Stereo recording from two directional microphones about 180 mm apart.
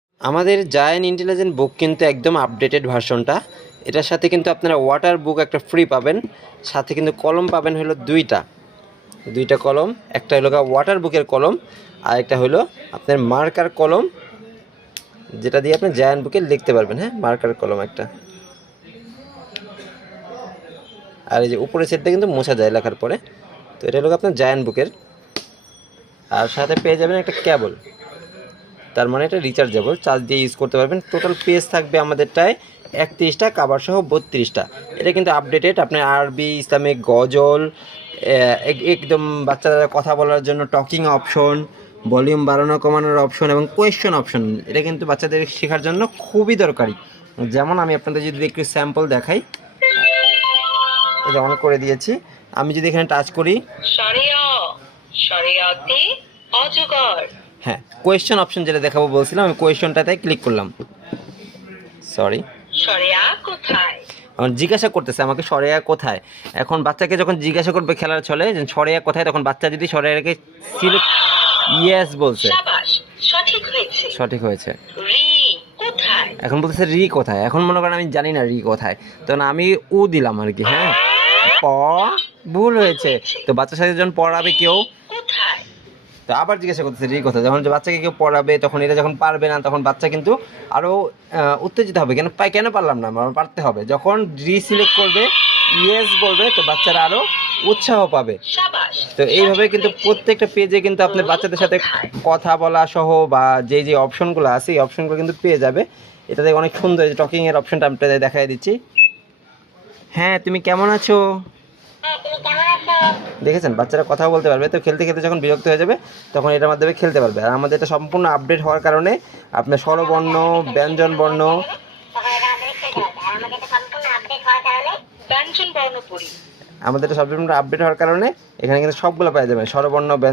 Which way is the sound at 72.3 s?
30° left (ahead or behind).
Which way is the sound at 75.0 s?
35° left (ahead or behind).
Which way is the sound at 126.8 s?
15° right (ahead or behind).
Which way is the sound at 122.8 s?
30° left (ahead or behind).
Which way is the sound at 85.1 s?
35° left (ahead or behind).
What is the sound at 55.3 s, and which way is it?
A woman's voice, 40° left (ahead or behind).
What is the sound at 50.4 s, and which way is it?
Ringtone, 40° left (ahead or behind).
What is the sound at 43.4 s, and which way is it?
Speech, 15° right (ahead or behind).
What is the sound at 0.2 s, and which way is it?
Speech, centre (ahead or behind).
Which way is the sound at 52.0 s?
20° right (ahead or behind).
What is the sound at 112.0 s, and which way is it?
Synthetic singing, 30° left (ahead or behind).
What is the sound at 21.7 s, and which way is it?
Speech, centre (ahead or behind).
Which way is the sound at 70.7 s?
35° left (ahead or behind).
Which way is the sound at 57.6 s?
10° right (ahead or behind).